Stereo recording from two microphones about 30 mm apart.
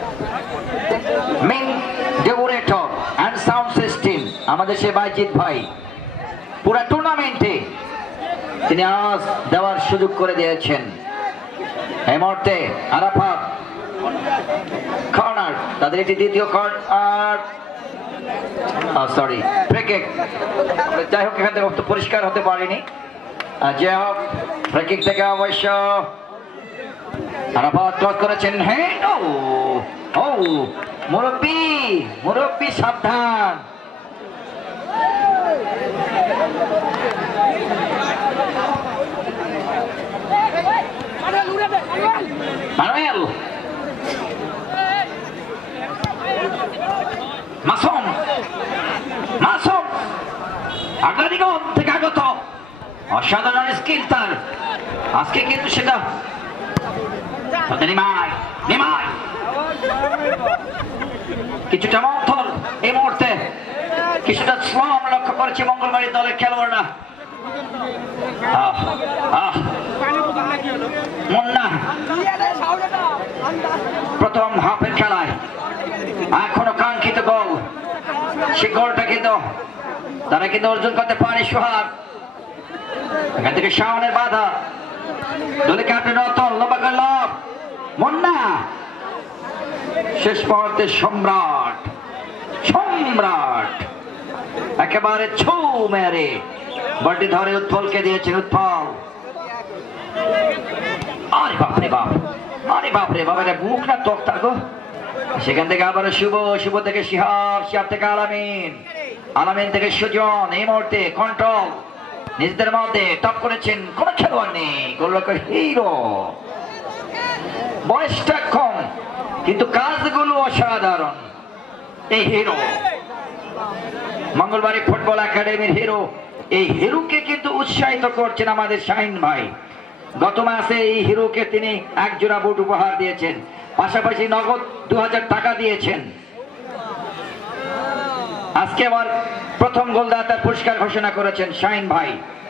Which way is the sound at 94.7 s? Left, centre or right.
Right.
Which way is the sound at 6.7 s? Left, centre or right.
Left.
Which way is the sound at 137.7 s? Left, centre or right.
Right.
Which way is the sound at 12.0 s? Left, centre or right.
Left.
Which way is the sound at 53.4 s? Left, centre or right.
Right.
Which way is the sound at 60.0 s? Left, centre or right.
Left.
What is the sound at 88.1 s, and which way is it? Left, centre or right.
A man's voice, right.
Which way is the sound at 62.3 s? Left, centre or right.
Right.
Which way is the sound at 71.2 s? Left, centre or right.
Right.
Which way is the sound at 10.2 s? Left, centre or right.
Left.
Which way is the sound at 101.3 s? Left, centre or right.
Right.